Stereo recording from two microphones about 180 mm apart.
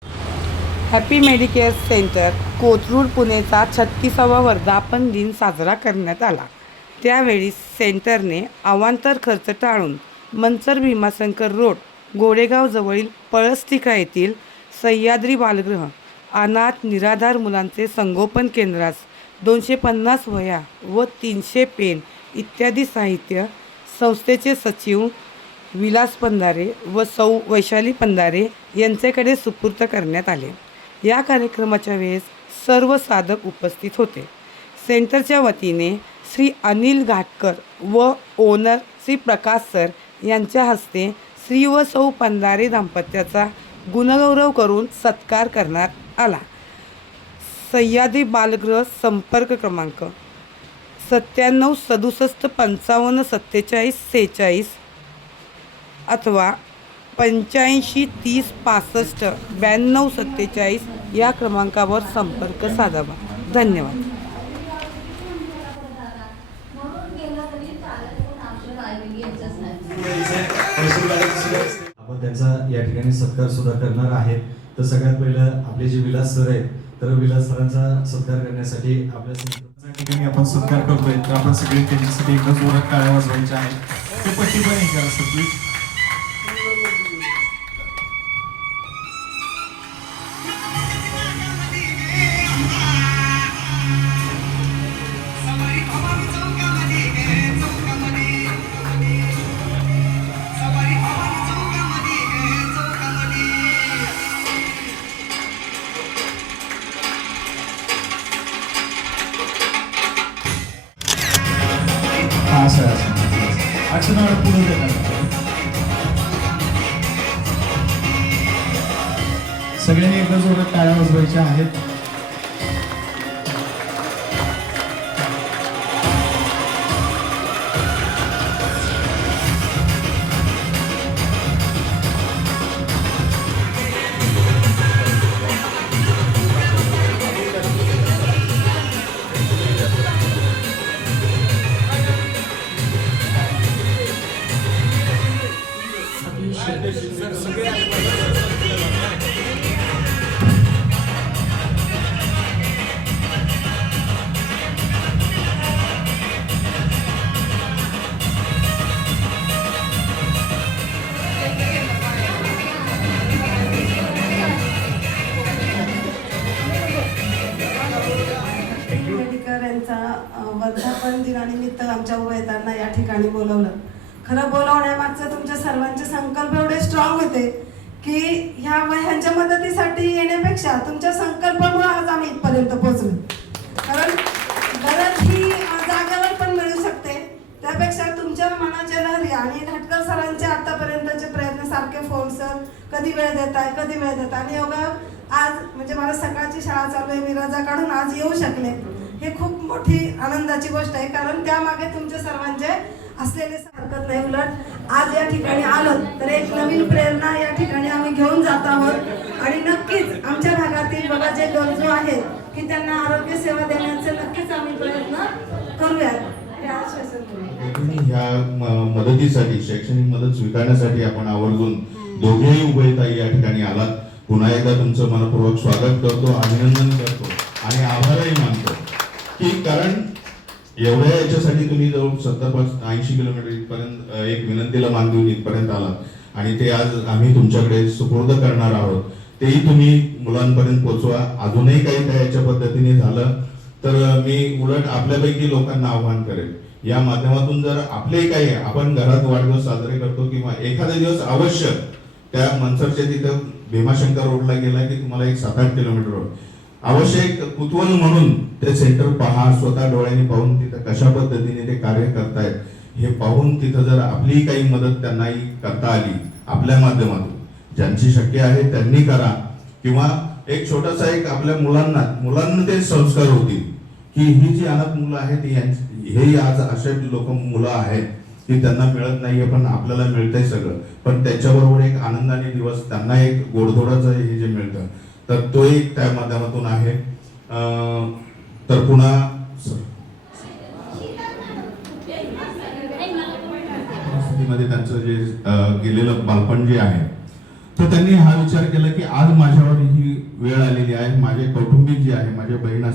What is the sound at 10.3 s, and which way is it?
Speech, 35° left (ahead or behind).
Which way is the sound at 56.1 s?
45° left (ahead or behind).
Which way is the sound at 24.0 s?
35° left (ahead or behind).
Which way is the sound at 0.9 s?
30° left (ahead or behind).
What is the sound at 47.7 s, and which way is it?
A woman's voice, 35° left (ahead or behind).